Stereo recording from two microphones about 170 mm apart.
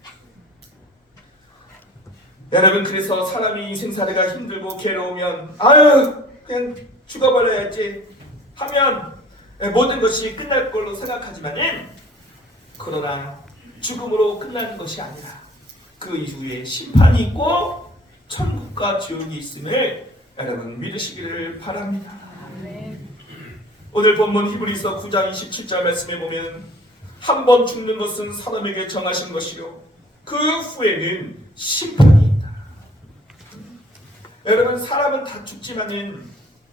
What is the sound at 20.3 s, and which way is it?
A man's voice, 30° left (ahead or behind).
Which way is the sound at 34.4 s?
30° left (ahead or behind).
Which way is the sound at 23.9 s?
30° left (ahead or behind).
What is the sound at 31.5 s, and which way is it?
Music, 30° left (ahead or behind).